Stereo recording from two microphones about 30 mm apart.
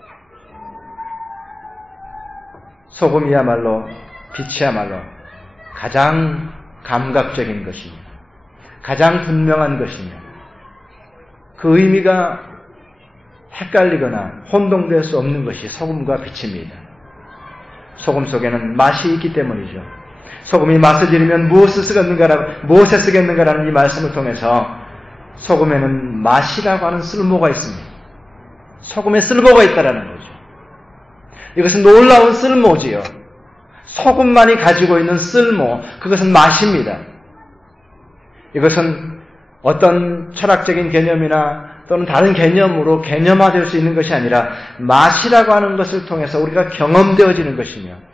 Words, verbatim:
소금이야말로, 빛이야말로 가장 감각적인 것이며 가장 분명한 것이며 그 의미가 헷갈리거나 혼동될 수 없는 것이 소금과 빛입니다. 소금 속에는 맛이 있기 때문이죠. 소금이 맛을 지르면 무엇을 쓰겠는가라고, 무엇에 쓰겠는가라는 이 말씀을 통해서 소금에는 맛이라고 하는 쓸모가 있습니다. 소금에 쓸모가 있다라는 거죠. 이것은 놀라운 쓸모지요. 소금만이 가지고 있는 쓸모, 그것은 맛입니다. 이것은 어떤 철학적인 개념이나 또는 다른 개념으로 개념화될 수 있는 것이 아니라 맛이라고 하는 것을 통해서 우리가 경험되어지는 것이며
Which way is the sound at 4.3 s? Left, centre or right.
Left.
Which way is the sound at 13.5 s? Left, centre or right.
Left.